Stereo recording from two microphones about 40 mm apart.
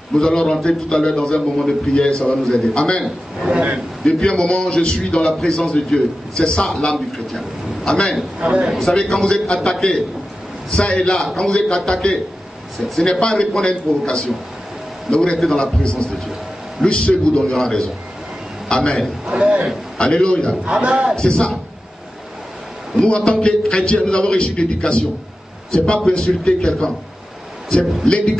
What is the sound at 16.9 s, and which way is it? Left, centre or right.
A man's voice, left.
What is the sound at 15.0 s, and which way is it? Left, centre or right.
A man's voice, centre.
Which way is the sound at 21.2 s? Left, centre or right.
Centre.